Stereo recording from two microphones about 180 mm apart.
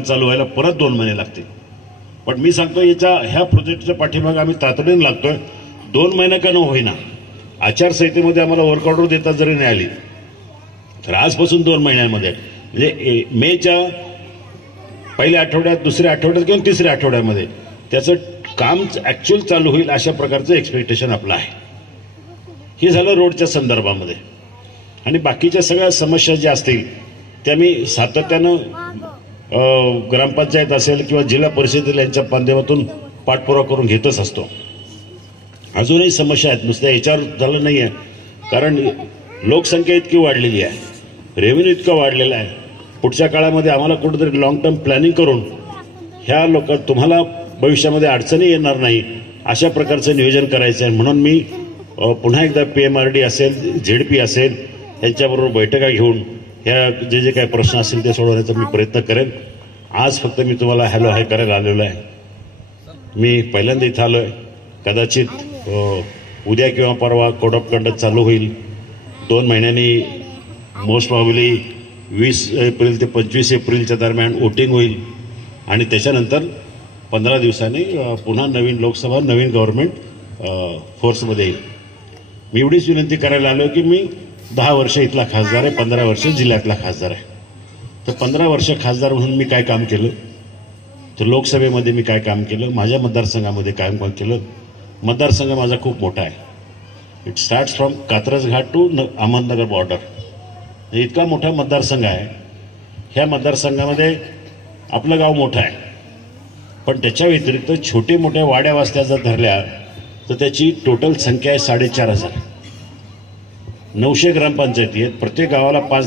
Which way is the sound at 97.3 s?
35° left (ahead or behind).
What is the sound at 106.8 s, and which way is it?
A man's voice, 40° left (ahead or behind).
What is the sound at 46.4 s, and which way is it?
A man's voice, 50° left (ahead or behind).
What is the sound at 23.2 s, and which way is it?
A man's voice, 60° left (ahead or behind).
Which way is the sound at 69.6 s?
55° left (ahead or behind).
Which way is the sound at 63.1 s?
50° left (ahead or behind).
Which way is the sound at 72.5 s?
40° left (ahead or behind).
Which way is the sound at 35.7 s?
60° left (ahead or behind).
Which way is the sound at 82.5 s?
40° left (ahead or behind).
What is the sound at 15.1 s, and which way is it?
A man's voice, 55° left (ahead or behind).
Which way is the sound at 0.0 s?
45° left (ahead or behind).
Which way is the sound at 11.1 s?
60° left (ahead or behind).